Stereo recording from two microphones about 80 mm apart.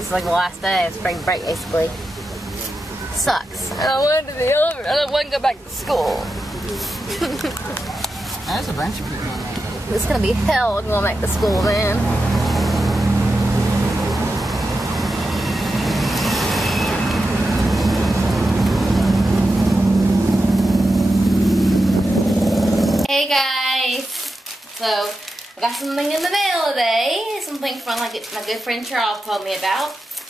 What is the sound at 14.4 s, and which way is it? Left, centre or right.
Vehicle, centre.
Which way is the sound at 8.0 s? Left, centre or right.
Centre.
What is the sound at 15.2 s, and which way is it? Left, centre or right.
Vehicle, centre.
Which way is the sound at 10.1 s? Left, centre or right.
Centre.